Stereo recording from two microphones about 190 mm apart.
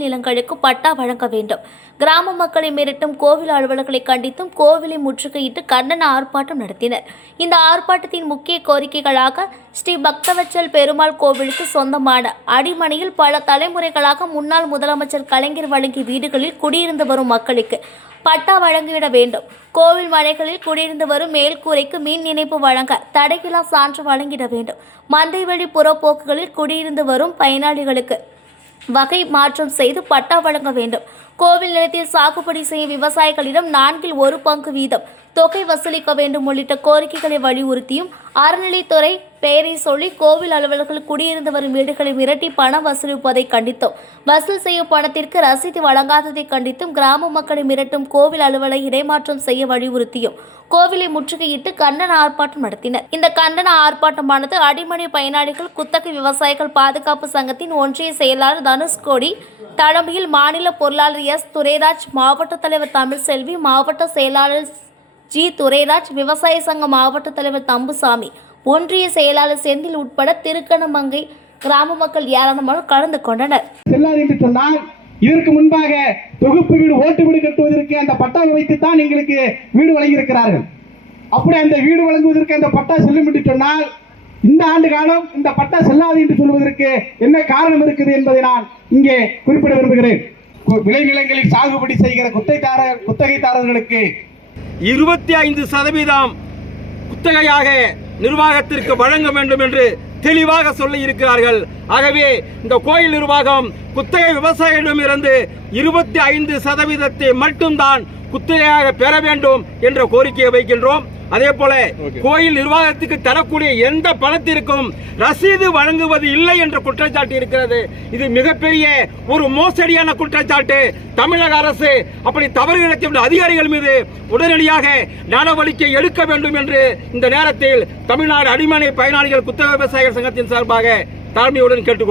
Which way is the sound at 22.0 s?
10° right (ahead or behind).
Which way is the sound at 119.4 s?
10° left (ahead or behind).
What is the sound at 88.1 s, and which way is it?
A man's voice, 45° left (ahead or behind).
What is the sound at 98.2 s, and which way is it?
A man's voice, 5° left (ahead or behind).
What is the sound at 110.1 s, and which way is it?
A man's voice, 5° left (ahead or behind).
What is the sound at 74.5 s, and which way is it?
A man's voice, 40° left (ahead or behind).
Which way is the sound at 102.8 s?
5° left (ahead or behind).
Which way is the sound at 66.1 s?
15° right (ahead or behind).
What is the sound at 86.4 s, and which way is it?
Speech, 45° left (ahead or behind).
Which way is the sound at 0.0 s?
5° right (ahead or behind).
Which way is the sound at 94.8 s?
5° left (ahead or behind).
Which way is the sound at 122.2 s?
5° left (ahead or behind).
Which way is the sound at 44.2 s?
20° right (ahead or behind).